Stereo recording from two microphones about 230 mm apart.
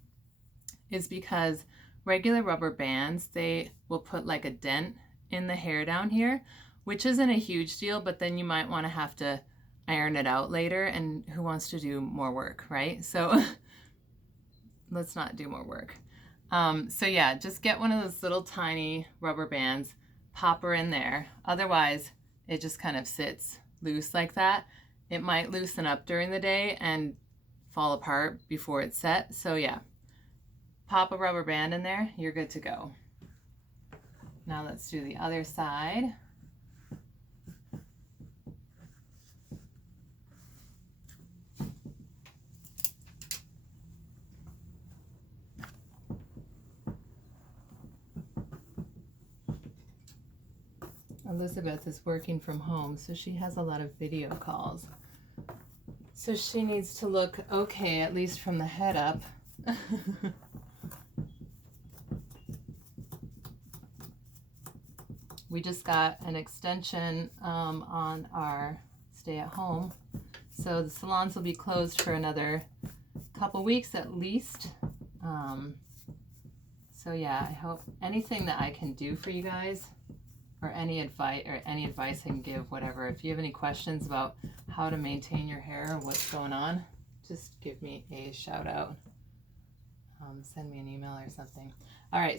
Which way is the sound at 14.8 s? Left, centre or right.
Centre.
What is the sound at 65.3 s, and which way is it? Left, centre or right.
Speech, centre.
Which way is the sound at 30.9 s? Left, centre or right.
Centre.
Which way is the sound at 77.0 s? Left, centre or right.
Centre.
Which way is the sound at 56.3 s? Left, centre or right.
Centre.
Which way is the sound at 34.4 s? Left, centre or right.
Centre.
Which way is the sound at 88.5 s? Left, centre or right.
Right.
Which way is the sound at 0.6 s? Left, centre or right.
Centre.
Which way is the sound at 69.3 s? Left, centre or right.
Centre.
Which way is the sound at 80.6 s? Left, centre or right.
Centre.